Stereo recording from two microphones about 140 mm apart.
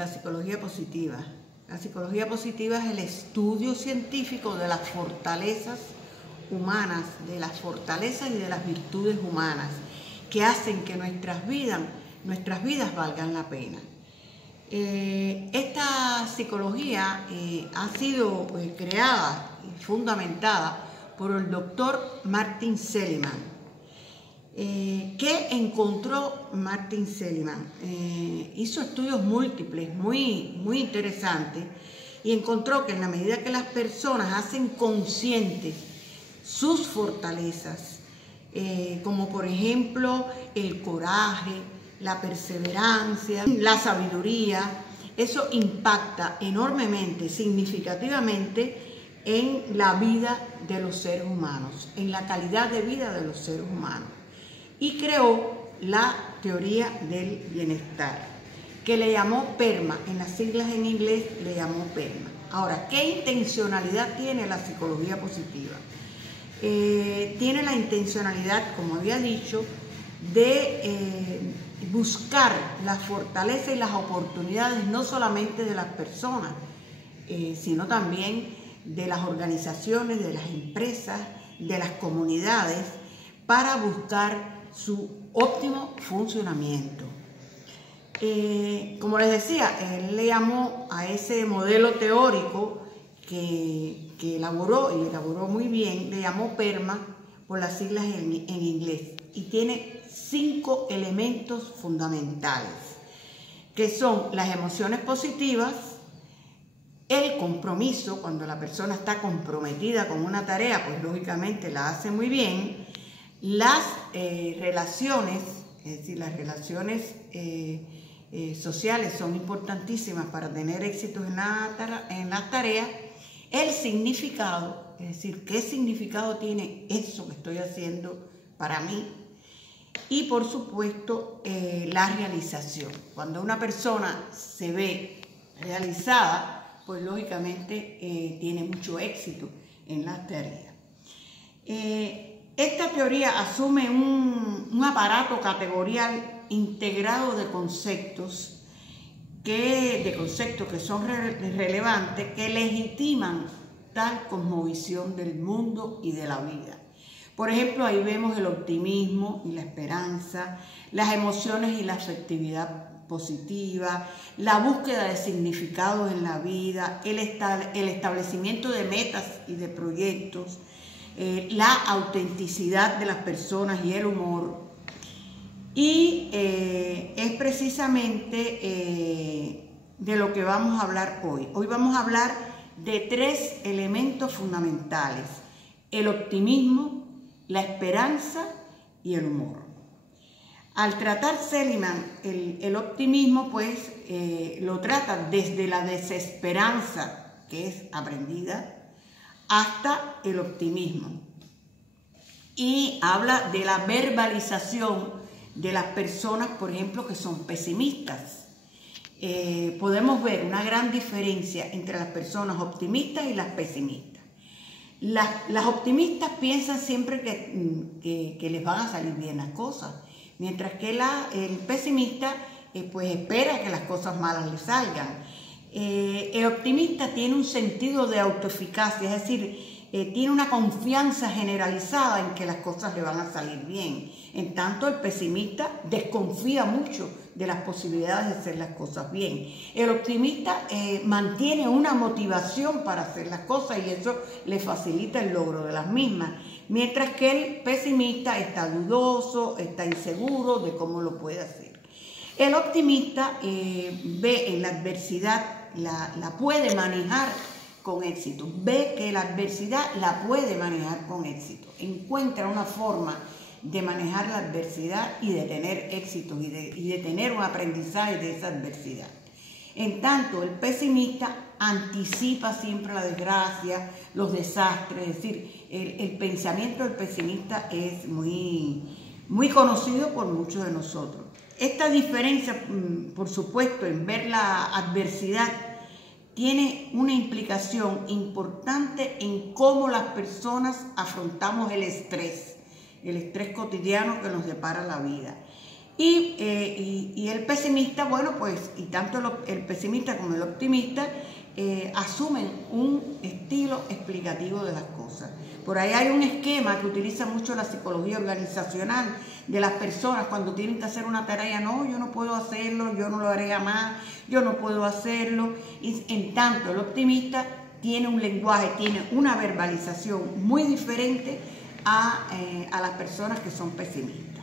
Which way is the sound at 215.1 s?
5° right (ahead or behind).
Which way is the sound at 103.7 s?
10° right (ahead or behind).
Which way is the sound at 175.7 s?
5° right (ahead or behind).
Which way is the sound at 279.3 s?
10° right (ahead or behind).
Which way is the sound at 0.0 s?
5° right (ahead or behind).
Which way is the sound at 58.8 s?
15° right (ahead or behind).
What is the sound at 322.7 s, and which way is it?
A man's voice, 10° right (ahead or behind).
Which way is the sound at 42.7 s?
Centre (ahead or behind).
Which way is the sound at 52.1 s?
10° right (ahead or behind).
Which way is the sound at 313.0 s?
10° right (ahead or behind).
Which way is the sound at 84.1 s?
10° right (ahead or behind).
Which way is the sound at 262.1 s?
20° right (ahead or behind).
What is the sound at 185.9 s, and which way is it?
A woman's voice, 10° right (ahead or behind).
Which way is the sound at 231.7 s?
5° right (ahead or behind).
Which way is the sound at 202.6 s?
Centre (ahead or behind).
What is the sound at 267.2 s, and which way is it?
A woman's voice, 15° right (ahead or behind).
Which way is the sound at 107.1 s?
10° right (ahead or behind).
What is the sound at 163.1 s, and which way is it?
A woman's voice, 5° right (ahead or behind).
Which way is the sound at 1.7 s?
Centre (ahead or behind).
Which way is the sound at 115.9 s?
10° right (ahead or behind).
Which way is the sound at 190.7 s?
Centre (ahead or behind).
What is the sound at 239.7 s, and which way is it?
A woman's voice, 5° right (ahead or behind).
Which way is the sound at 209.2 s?
10° right (ahead or behind).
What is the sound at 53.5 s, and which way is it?
Speech, 25° right (ahead or behind).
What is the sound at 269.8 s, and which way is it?
A woman's voice, 15° right (ahead or behind).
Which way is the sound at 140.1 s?
5° right (ahead or behind).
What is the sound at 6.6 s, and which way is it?
Speech, 5° right (ahead or behind).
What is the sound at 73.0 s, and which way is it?
Speech, 15° right (ahead or behind).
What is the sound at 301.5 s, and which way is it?
A man's voice, 5° right (ahead or behind).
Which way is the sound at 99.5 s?
20° right (ahead or behind).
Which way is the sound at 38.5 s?
Centre (ahead or behind).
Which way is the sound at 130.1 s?
10° right (ahead or behind).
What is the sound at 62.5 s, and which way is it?
A woman's voice, 10° right (ahead or behind).